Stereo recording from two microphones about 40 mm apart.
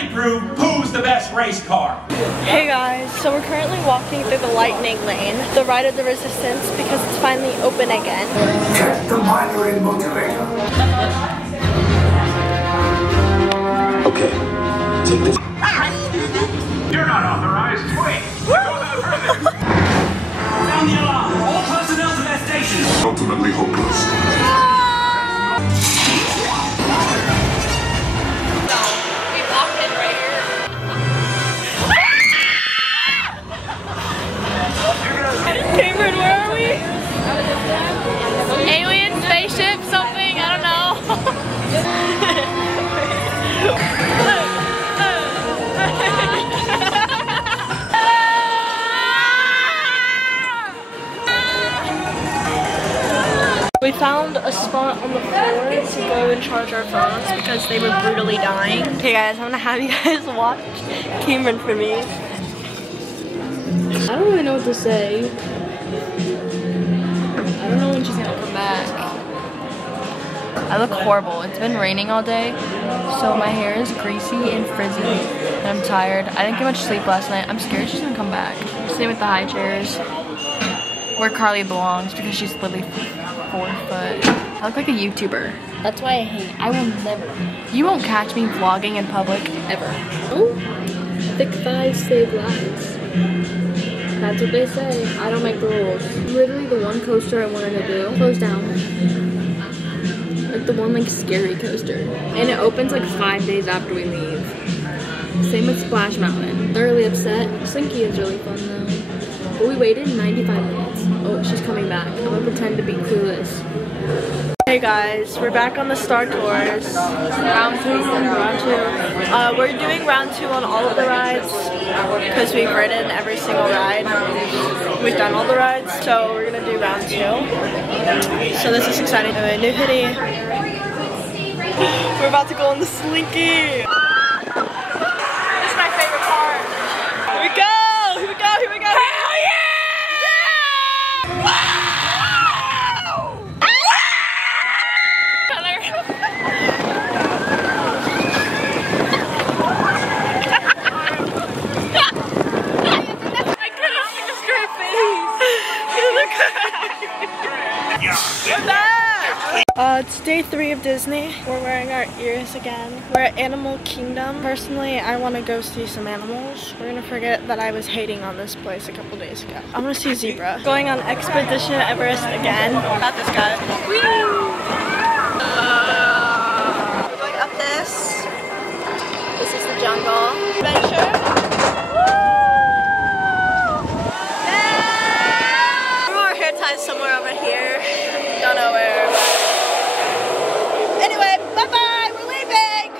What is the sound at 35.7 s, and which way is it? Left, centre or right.
Hubbub, centre.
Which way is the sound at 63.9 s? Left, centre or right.
Left.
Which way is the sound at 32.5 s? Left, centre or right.
Left.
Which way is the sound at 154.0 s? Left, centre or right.
Right.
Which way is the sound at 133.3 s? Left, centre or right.
Centre.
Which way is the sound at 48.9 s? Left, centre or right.
Centre.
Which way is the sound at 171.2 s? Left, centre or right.
Centre.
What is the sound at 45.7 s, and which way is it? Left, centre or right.
Music, left.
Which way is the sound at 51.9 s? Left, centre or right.
Centre.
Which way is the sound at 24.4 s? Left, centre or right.
Centre.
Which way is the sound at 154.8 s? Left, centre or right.
Right.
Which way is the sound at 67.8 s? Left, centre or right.
Centre.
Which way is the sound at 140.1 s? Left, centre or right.
Right.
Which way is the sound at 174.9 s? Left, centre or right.
Right.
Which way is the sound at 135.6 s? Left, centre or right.
Right.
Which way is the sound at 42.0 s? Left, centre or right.
Left.